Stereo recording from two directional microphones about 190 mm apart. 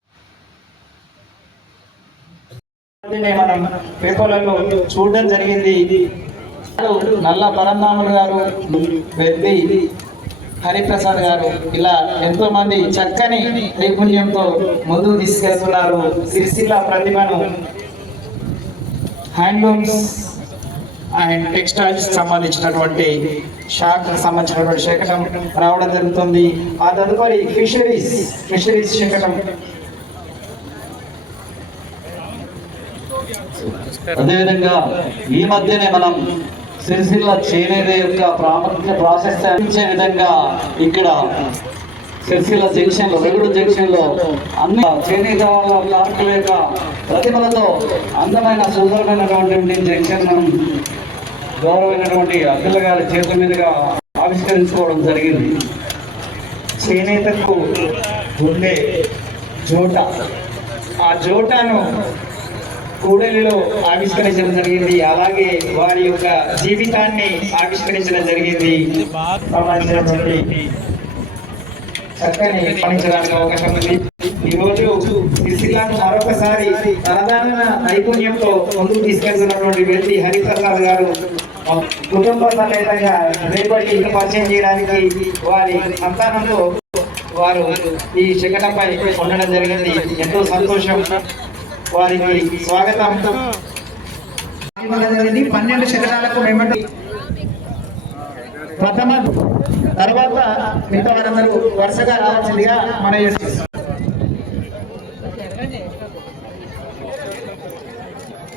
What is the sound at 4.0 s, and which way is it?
A man's voice, 20° right (ahead or behind).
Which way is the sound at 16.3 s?
25° right (ahead or behind).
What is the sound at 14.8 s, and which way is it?
A man's voice, 30° right (ahead or behind).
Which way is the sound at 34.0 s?
20° right (ahead or behind).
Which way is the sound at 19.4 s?
30° right (ahead or behind).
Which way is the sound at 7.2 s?
25° right (ahead or behind).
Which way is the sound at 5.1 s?
30° right (ahead or behind).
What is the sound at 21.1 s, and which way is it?
A woman's voice, 25° right (ahead or behind).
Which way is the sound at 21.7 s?
25° right (ahead or behind).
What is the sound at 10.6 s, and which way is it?
A man's voice, 30° right (ahead or behind).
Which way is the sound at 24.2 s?
30° right (ahead or behind).